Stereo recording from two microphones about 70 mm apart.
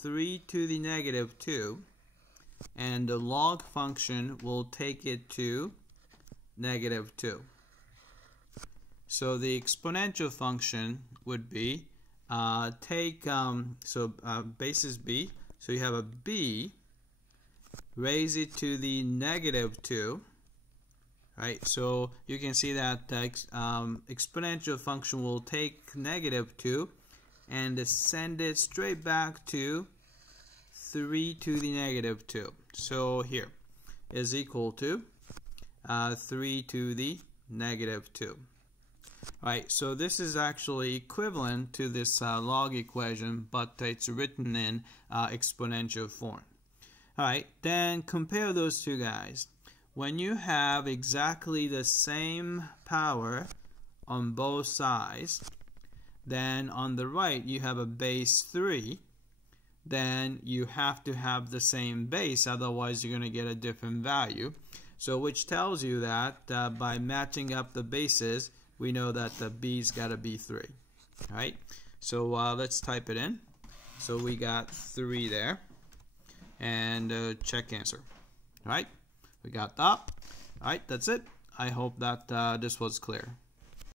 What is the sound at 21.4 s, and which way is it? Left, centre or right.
Speech, left.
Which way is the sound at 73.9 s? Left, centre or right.
Left.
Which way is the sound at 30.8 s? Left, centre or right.
Left.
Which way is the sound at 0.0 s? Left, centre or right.
Left.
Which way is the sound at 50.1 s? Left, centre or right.
Centre.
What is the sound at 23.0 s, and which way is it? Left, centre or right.
Speech, left.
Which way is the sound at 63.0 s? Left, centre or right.
Left.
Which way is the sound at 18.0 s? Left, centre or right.
Left.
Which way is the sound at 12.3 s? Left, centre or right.
Left.